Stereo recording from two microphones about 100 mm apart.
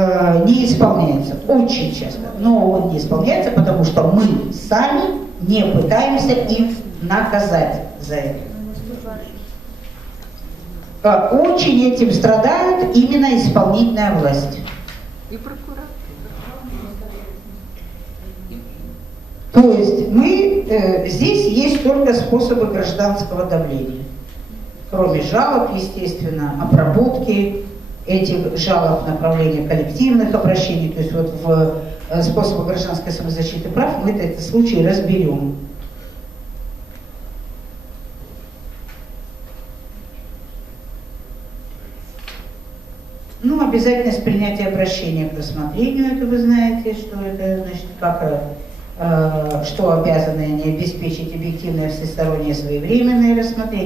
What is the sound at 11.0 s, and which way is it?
A woman's voice, 35° right (ahead or behind).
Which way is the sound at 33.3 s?
35° right (ahead or behind).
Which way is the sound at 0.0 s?
35° right (ahead or behind).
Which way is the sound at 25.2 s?
35° right (ahead or behind).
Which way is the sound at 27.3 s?
35° right (ahead or behind).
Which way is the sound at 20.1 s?
35° right (ahead or behind).